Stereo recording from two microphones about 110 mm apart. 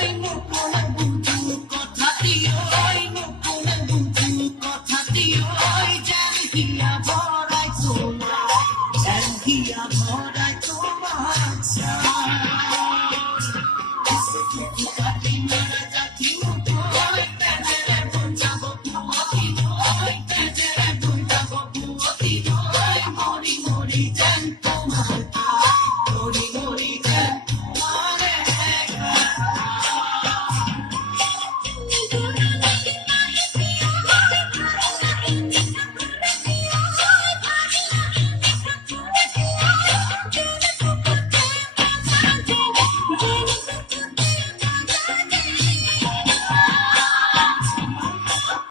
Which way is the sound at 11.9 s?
40° right (ahead or behind).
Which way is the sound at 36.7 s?
45° right (ahead or behind).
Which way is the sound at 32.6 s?
50° right (ahead or behind).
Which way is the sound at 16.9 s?
45° right (ahead or behind).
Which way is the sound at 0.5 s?
45° right (ahead or behind).